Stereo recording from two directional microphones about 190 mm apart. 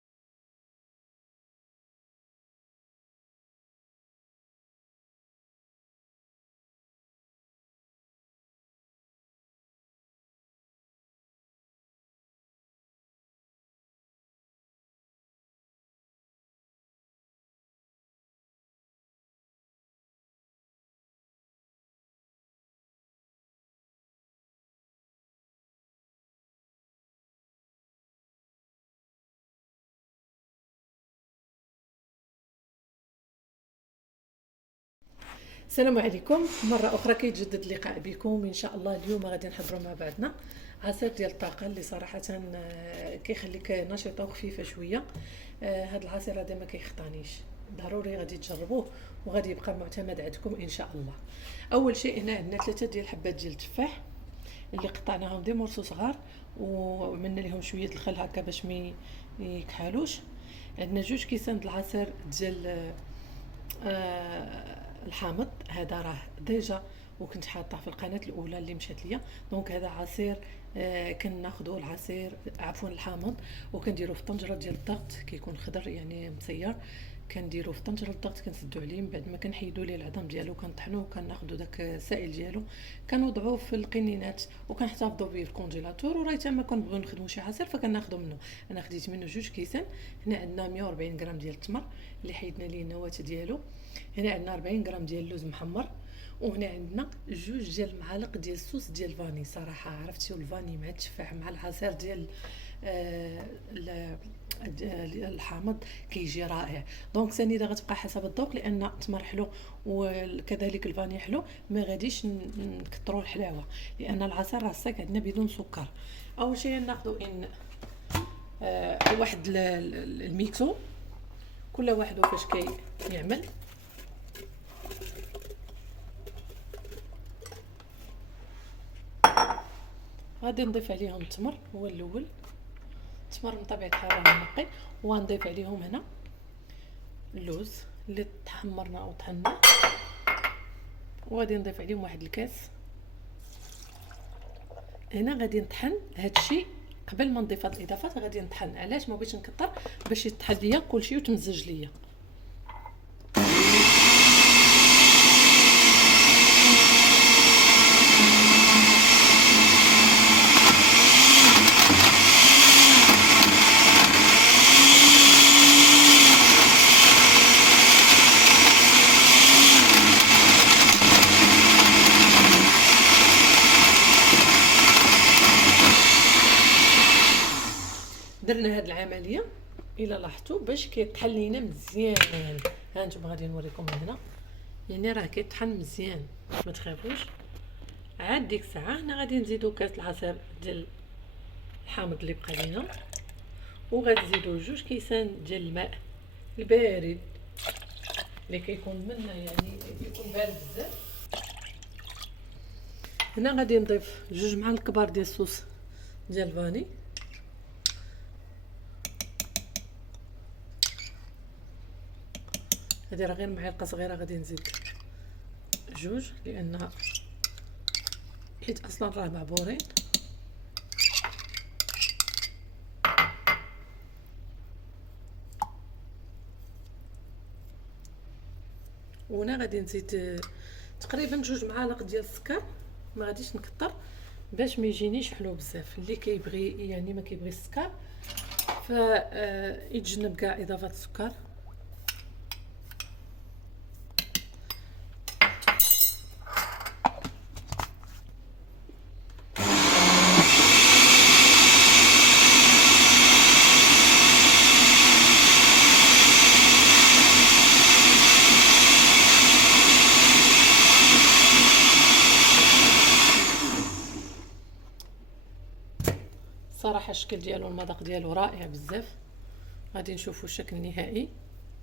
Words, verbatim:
السلام عليكم مرة أخرى كيتجدد اللقاء بكم إن شاء الله. اليوم غادي نحضروا مع بعضنا عصير ديال الطاقة اللي صراحة كيخليك نشيطة وخفيفة شوية. هذا العصير هذا ما كيخطانيش، ضروري غادي تجربوه وغادي يبقى معتمد عندكم إن شاء الله. أول شيء هنا عندنا ثلاثة ديال الحبات ديال التفاح اللي قطعناهم دي مورسو صغار وعملنا لهم شوية الخل هكا باش ما يكحالوش. عندنا جوج كيسان د العصير ديال آه الحامض، هذا راه ديجا وكنت حاطه في القناه الاولى اللي مشات ليا. دونك هذا عصير آه كناخذوا العصير عفوا الحامض وكنديروه في طنجره ديال الضغط، كيكون خضر يعني مسير، كنديروه في طنجره الضغط كنسدو عليه، من بعد ما كنحيدوا ليه العظم ديالو كنطحنوه وكناخذوا داك السائل ديالو كنوضعوه في القنينات وكنحتفظوا به في الكونجيلاتور. وراه ما كنبغيو نخدموا شي عصير فكناخذوا منه. انا خديت منه جوج كيسان. هنا عندنا مية وأربعين غرام ديال التمر اللي حيدنا ليه النواه ديالو. هنا عندنا أربعين غرام ديال اللوز محمر، وهنا عندنا جوج ديال المعالق ديال الصوص ديال الفاني. صراحه عرفتيو الفاني مع التفاح مع العصير ديال آه الحامض كيجي رائع. دونك سنيده غتبقى حسب الذوق، لان التمر حلو وكذلك الفاني حلو، ما غاديش نكثروا الحلاوه لان العصير راه الساك عندنا بدون سكر. اول شيء ناخذوا ان آه واحد الميكسو، كل واحد فاش كيعمل. غادي نضيف عليهم التمر، هو الاول التمر من طبيعه الحال راه نقي، ونضيف عليهم هنا اللوز اللي تحمرنا وطحناه، وغادي نضيف عليهم واحد الكاس. هنا غادي نطحن هذا الشيء قبل ما نضيف هاد الاضافات، غادي نطحن. علاش ما بغيتش نكثر؟ باش يطحن ليا كلشي وتمزج ليا. درنا هاد العمليه الى لاحظتوا باش كيطحن لينا مزيان. ها انتم غادي نوريكم هنا، يعني راه كيطحن مزيان ما تخافوش. عاد ديك الساعه هنا غادي نزيدو كاس العصير ديال الحامض اللي بقى لينا، وغادي نزيدو جوج كيسان ديال الماء البارد اللي كيكون منا يعني كيكون بارد بزاف. هنا غادي نضيف جوج معالق كبار ديال الصوص ديال الفاني، هذه راه غير معلقه صغيره، غادي نزيد جوج لانها حيت اصلا راه معبورين. وهنا غادي نزيد تقريبا جوج معالق ديال السكر، ما غاديش نكثر باش ما يجينيش حلو بزاف. اللي كيبغي يعني ما كيبغي السكر فيتجنب كاع اضافه السكر. صراحه الشكل ديالو المذاق ديالو رائع بزاف. غادي نشوفوا الشكل النهائي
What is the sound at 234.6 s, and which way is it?
Speech, 40° right (ahead or behind).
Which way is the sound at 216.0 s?
50° right (ahead or behind).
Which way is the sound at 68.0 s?
40° right (ahead or behind).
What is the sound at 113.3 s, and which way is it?
Speech, 40° right (ahead or behind).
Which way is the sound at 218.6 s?
50° right (ahead or behind).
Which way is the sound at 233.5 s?
55° right (ahead or behind).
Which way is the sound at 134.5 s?
35° right (ahead or behind).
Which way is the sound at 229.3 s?
55° right (ahead or behind).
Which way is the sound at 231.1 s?
65° right (ahead or behind).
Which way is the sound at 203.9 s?
40° right (ahead or behind).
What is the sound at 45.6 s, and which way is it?
A woman's voice, 45° right (ahead or behind).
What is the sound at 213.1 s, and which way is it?
Speech, 50° right (ahead or behind).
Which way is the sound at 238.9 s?
60° right (ahead or behind).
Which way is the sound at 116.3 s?
40° right (ahead or behind).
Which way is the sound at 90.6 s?
45° right (ahead or behind).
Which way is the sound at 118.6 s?
40° right (ahead or behind).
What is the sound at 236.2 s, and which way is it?
Speech, 60° right (ahead or behind).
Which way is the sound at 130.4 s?
35° right (ahead or behind).